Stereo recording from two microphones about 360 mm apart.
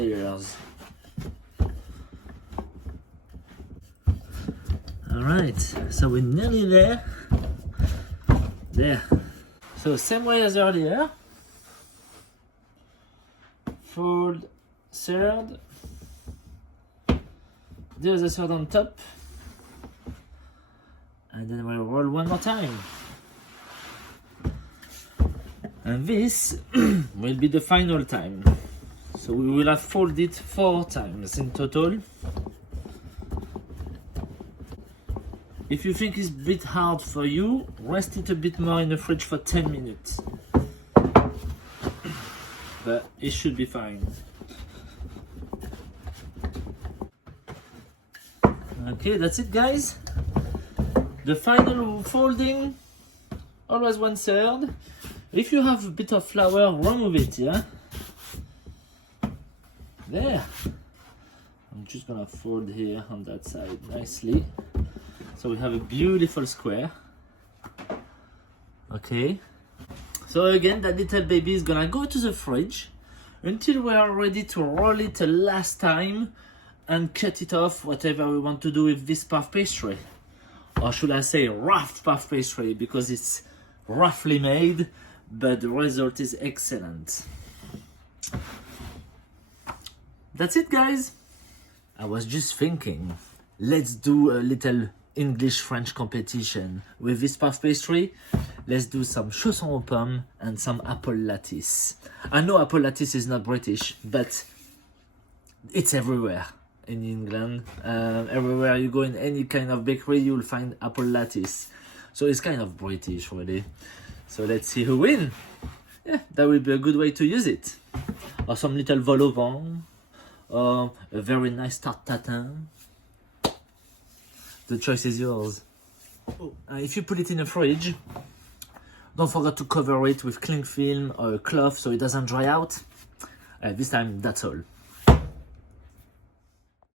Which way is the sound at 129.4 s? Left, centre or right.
Centre.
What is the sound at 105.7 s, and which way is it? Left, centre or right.
Speech, centre.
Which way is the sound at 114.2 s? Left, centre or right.
Centre.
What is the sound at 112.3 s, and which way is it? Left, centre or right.
Speech, left.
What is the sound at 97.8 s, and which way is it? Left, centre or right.
Speech, centre.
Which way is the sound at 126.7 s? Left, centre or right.
Centre.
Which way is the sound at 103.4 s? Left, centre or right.
Centre.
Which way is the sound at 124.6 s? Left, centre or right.
Centre.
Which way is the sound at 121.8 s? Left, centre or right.
Centre.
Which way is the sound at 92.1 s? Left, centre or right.
Centre.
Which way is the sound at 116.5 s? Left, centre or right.
Centre.